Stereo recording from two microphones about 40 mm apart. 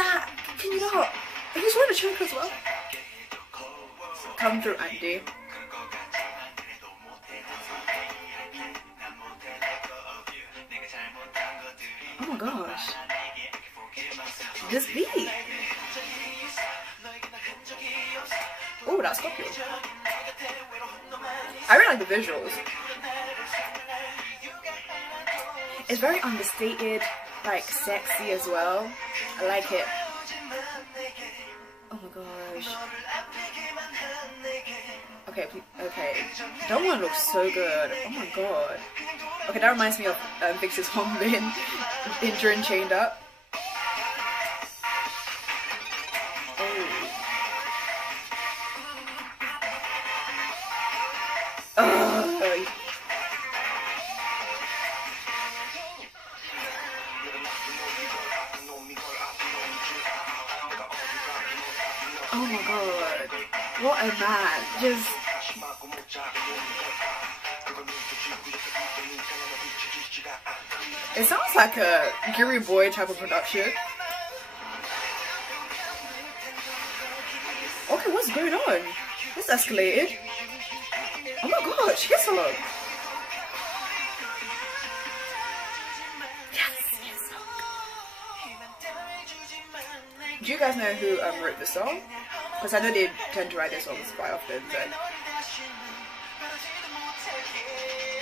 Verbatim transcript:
Can you not? Are you wearing a choker as well? Come through, Andy. Oh my gosh. This beat. Oh, that's Scorpio. I really like the visuals. It's very understated, like sexy as well. I like it. Oh my gosh. Okay, okay. That one looks so good. Oh my god. Okay, that reminds me of um, Vix's Hongbin in during Chained Up. Oh. Oh. Oh my god. What a man. Just. It sounds like a Giri Boy type of production. Okay, what's going on? This escalated. Oh my gosh, kiss her. Yes, yes. Do you guys know who um, wrote the song? Because I know they tend to write their songs quite often, but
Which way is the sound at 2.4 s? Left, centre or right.
Left.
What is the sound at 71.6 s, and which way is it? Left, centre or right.
Speech, centre.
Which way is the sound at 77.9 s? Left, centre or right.
Centre.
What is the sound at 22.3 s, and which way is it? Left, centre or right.
Music, centre.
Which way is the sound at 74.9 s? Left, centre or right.
Left.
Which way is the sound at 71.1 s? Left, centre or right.
Centre.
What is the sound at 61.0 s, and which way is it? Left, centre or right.
Radio, left.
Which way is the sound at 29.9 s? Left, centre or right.
Left.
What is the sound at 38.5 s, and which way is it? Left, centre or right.
Speech, centre.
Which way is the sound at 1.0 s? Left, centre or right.
Left.